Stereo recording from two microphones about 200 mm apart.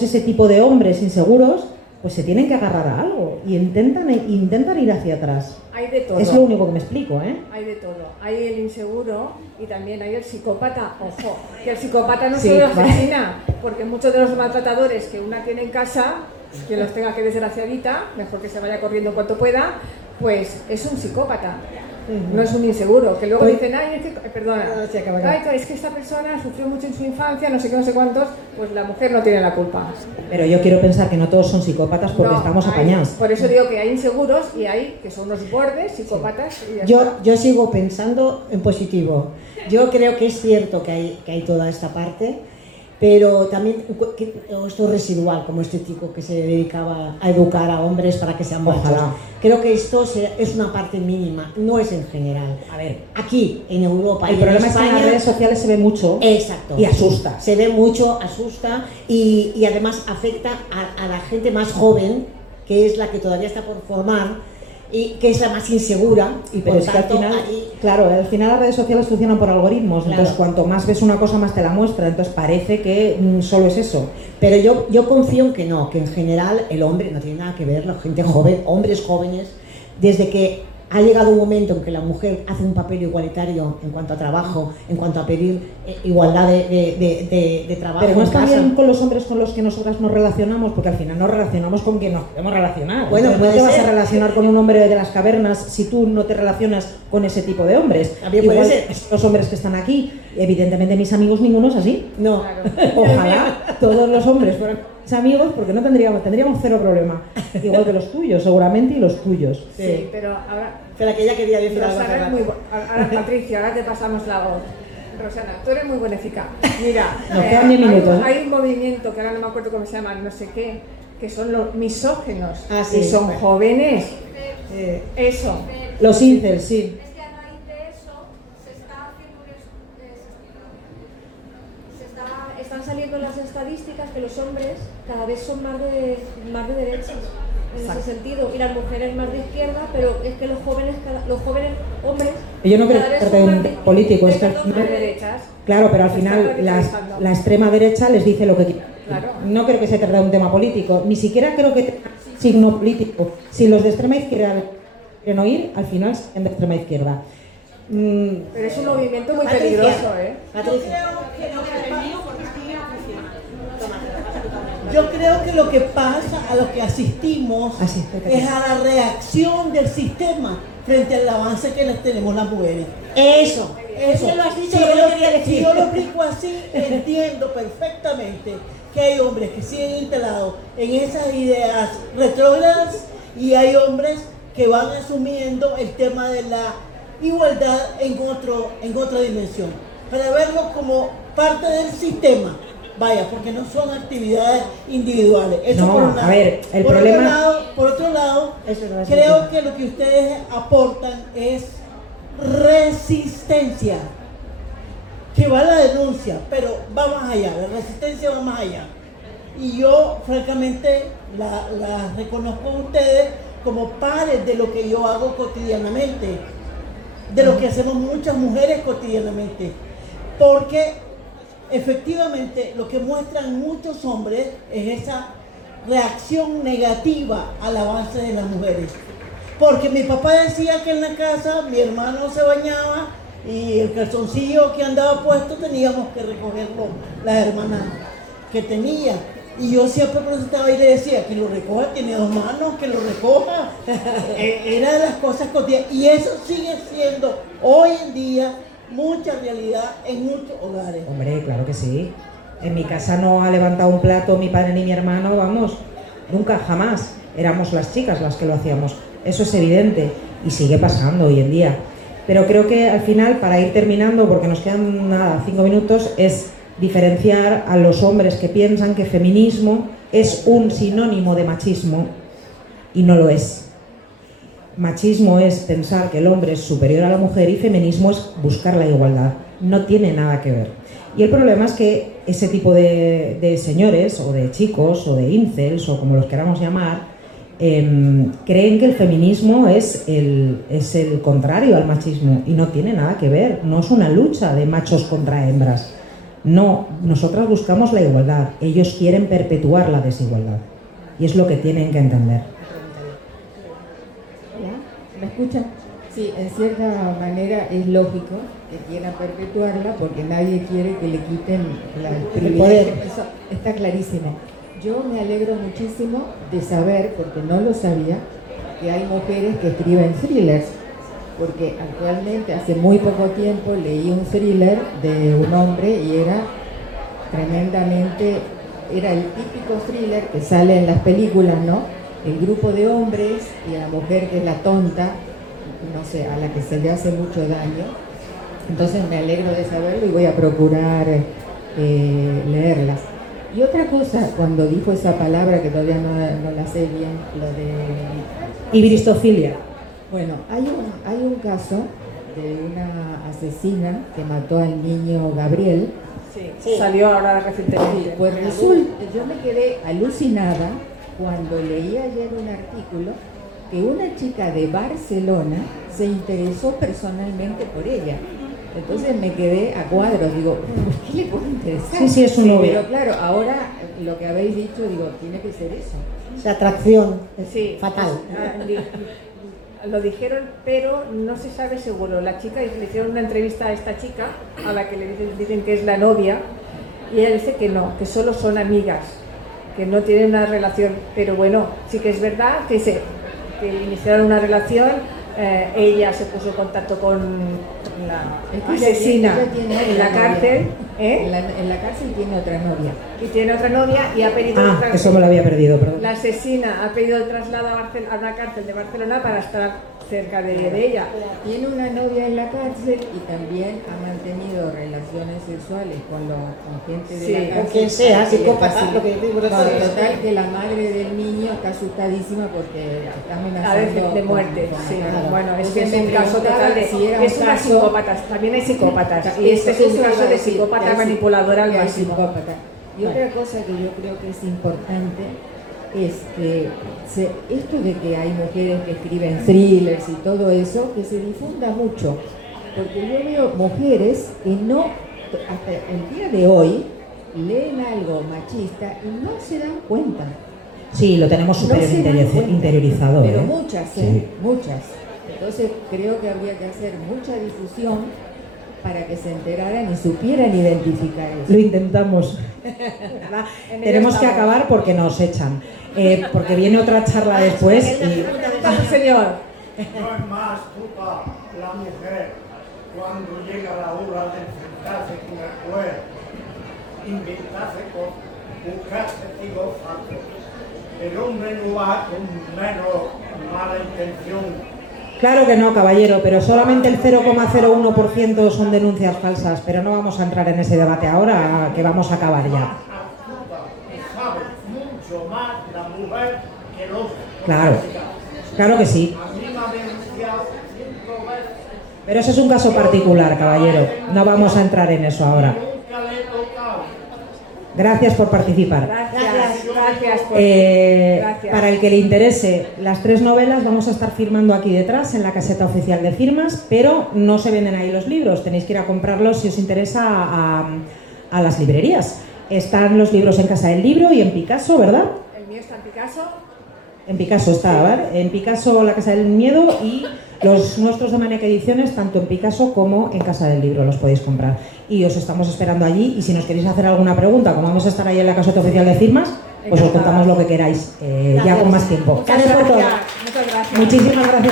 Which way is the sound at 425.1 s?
40° right (ahead or behind).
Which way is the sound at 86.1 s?
35° right (ahead or behind).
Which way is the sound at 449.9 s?
35° right (ahead or behind).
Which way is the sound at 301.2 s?
35° right (ahead or behind).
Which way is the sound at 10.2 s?
40° right (ahead or behind).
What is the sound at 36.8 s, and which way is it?
Speech, 35° right (ahead or behind).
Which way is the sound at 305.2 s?
35° right (ahead or behind).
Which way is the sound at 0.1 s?
35° right (ahead or behind).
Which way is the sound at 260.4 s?
35° right (ahead or behind).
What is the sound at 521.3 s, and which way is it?
A woman's voice, 35° right (ahead or behind).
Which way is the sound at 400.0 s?
35° right (ahead or behind).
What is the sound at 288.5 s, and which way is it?
Speech, 35° right (ahead or behind).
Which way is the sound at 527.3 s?
35° right (ahead or behind).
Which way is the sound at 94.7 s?
35° right (ahead or behind).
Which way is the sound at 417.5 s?
35° right (ahead or behind).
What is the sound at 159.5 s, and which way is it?
Speech, 35° right (ahead or behind).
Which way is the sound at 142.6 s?
35° right (ahead or behind).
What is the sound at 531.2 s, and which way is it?
A woman's voice, 35° right (ahead or behind).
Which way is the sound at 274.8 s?
35° right (ahead or behind).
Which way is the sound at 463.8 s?
35° right (ahead or behind).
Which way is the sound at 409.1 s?
40° right (ahead or behind).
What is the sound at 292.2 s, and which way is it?
Speech, 45° right (ahead or behind).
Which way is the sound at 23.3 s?
35° right (ahead or behind).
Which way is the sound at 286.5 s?
35° right (ahead or behind).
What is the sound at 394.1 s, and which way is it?
Speech, 40° right (ahead or behind).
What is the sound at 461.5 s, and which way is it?
A man's voice, 35° right (ahead or behind).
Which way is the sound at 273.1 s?
35° right (ahead or behind).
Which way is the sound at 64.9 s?
35° right (ahead or behind).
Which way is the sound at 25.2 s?
35° right (ahead or behind).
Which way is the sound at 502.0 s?
35° right (ahead or behind).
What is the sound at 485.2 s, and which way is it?
A man's voice, 35° right (ahead or behind).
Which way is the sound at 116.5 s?
35° right (ahead or behind).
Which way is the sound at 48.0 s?
35° right (ahead or behind).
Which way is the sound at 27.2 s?
35° right (ahead or behind).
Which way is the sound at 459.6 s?
35° right (ahead or behind).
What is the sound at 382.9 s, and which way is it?
Speech, 35° right (ahead or behind).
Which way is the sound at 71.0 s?
40° right (ahead or behind).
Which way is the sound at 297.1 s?
35° right (ahead or behind).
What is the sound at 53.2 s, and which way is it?
Speech, 35° right (ahead or behind).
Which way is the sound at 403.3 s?
40° right (ahead or behind).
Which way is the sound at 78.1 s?
35° right (ahead or behind).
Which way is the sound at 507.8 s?
35° right (ahead or behind).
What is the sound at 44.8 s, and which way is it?
Speech, 35° right (ahead or behind).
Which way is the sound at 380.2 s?
35° right (ahead or behind).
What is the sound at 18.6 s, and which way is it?
A woman's voice, 35° right (ahead or behind).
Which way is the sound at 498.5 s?
40° right (ahead or behind).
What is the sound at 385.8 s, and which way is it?
Speech, 40° right (ahead or behind).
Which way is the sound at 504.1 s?
40° right (ahead or behind).